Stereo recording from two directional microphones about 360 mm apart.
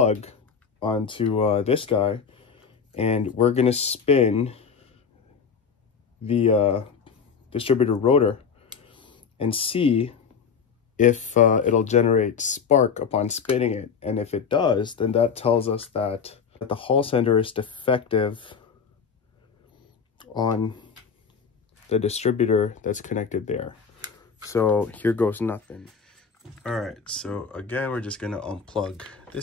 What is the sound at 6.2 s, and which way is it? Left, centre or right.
Speech, centre.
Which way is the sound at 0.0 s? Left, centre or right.
Centre.